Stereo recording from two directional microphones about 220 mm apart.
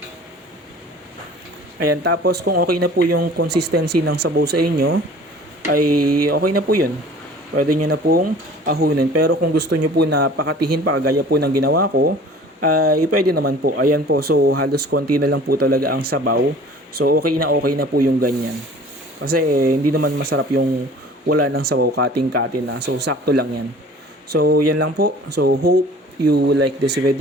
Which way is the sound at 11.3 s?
45° right (ahead or behind).